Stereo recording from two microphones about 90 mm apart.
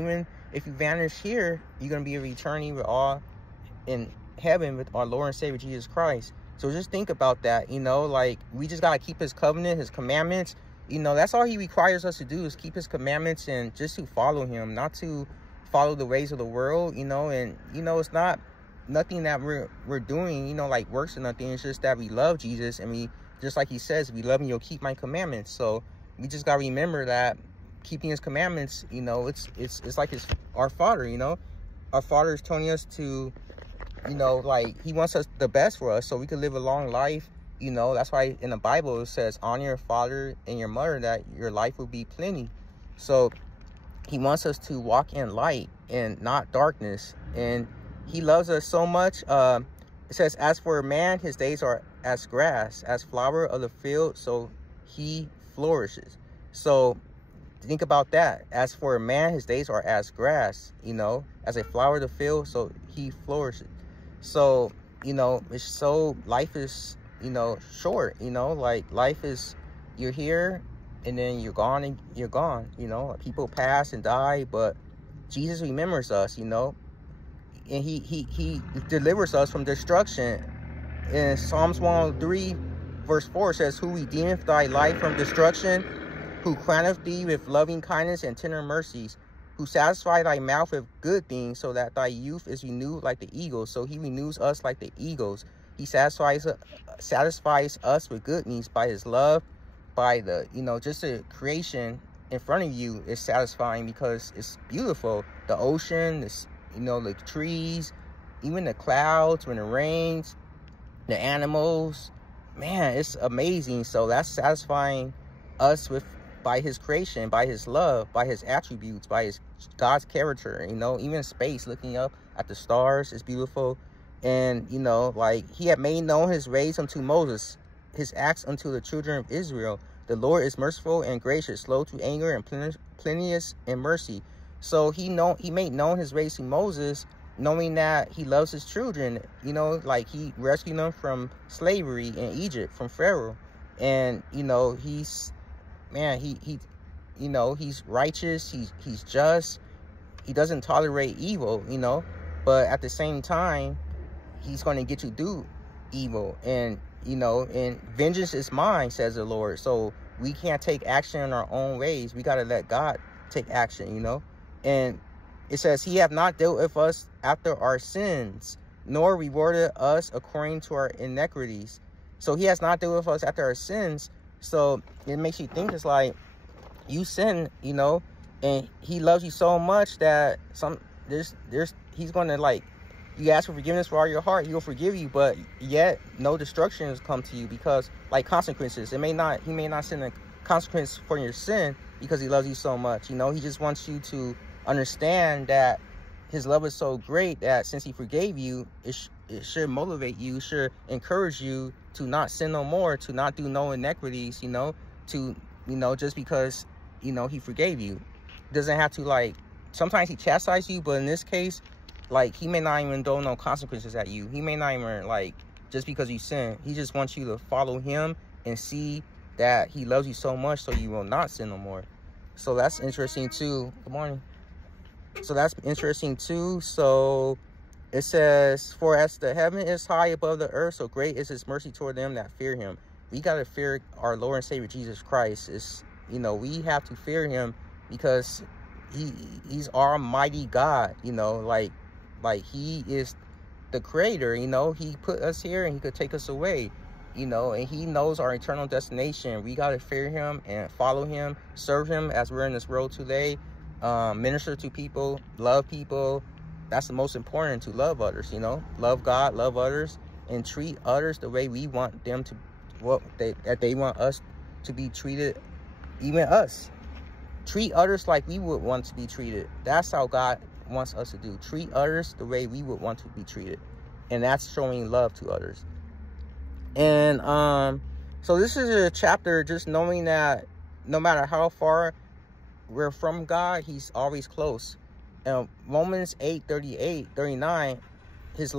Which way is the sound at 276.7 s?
25° right (ahead or behind).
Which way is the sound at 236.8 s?
5° left (ahead or behind).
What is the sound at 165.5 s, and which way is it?
Speech, 5° left (ahead or behind).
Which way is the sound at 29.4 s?
30° right (ahead or behind).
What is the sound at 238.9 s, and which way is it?
Speech, 50° left (ahead or behind).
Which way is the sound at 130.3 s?
5° left (ahead or behind).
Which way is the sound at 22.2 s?
5° left (ahead or behind).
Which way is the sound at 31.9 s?
5° left (ahead or behind).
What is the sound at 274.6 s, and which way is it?
Speech, 20° right (ahead or behind).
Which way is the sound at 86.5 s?
5° left (ahead or behind).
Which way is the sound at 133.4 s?
5° left (ahead or behind).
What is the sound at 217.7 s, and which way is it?
Speech, 30° right (ahead or behind).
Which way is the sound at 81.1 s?
5° left (ahead or behind).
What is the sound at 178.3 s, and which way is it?
Speech, 5° left (ahead or behind).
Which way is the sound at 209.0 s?
30° right (ahead or behind).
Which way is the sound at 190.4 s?
5° left (ahead or behind).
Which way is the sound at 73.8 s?
5° left (ahead or behind).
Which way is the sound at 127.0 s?
30° right (ahead or behind).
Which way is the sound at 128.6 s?
20° right (ahead or behind).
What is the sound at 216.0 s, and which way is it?
Speech, 30° right (ahead or behind).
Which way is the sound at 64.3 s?
Centre (ahead or behind).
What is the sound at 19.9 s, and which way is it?
Speech, 5° left (ahead or behind).